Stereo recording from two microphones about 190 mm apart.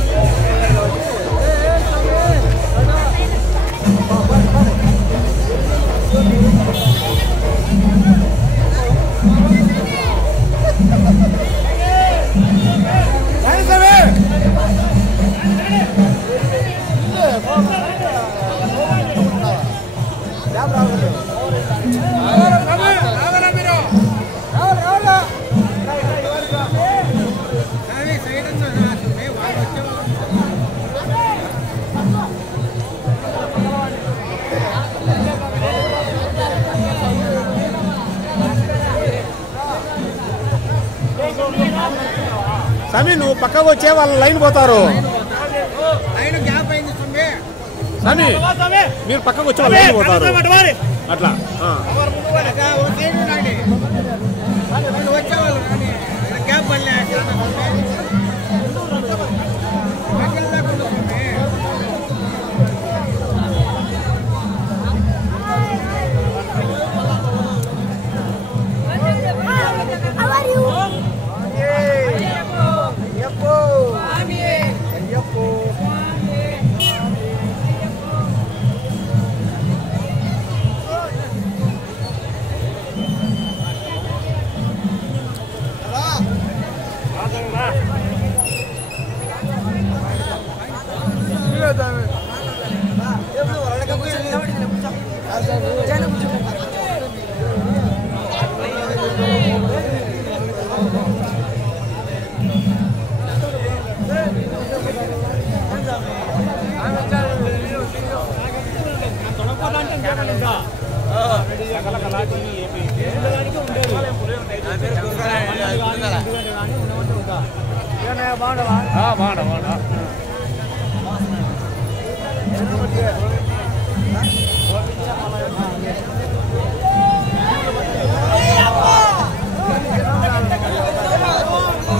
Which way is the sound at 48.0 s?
25° left (ahead or behind).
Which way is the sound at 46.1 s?
65° left (ahead or behind).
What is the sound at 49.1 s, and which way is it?
A man's voice, 30° left (ahead or behind).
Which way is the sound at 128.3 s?
35° right (ahead or behind).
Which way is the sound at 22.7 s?
60° right (ahead or behind).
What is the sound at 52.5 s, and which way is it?
Music, 35° left (ahead or behind).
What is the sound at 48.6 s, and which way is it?
Speech, 45° left (ahead or behind).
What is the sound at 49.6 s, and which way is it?
Speech, 50° left (ahead or behind).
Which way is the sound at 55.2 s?
65° left (ahead or behind).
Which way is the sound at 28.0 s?
65° left (ahead or behind).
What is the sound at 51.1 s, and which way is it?
Speech, 25° left (ahead or behind).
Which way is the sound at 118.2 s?
15° left (ahead or behind).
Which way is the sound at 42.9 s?
20° left (ahead or behind).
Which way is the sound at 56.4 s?
65° left (ahead or behind).